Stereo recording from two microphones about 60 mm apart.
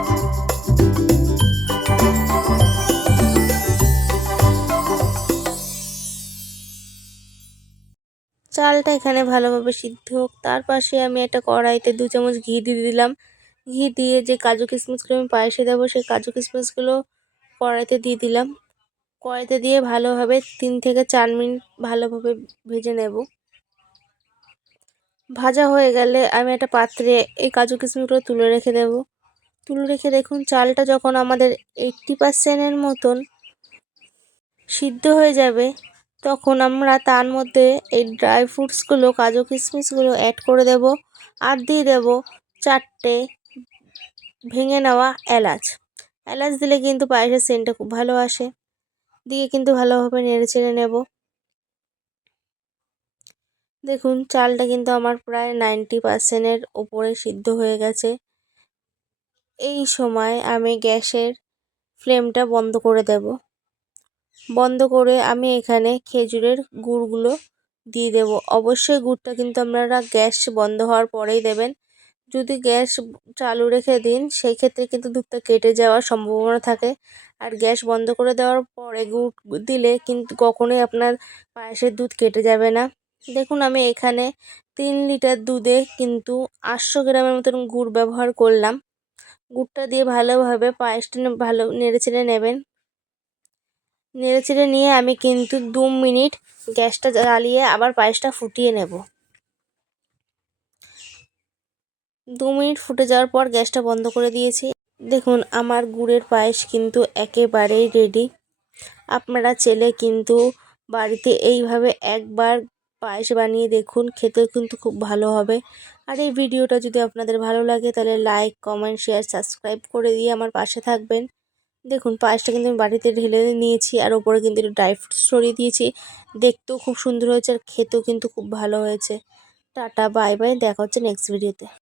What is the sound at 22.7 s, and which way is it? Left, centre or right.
Speech, right.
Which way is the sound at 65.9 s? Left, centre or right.
Right.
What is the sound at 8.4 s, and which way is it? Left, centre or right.
Speech, right.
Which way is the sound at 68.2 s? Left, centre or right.
Right.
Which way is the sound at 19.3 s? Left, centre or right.
Right.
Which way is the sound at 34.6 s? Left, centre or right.
Right.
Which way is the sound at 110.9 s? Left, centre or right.
Right.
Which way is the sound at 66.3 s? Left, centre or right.
Right.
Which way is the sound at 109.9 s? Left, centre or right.
Right.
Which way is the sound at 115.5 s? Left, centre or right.
Right.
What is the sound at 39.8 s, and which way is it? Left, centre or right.
Speech, right.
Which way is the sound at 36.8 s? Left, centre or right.
Right.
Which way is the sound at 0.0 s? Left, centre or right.
Centre.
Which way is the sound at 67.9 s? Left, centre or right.
Right.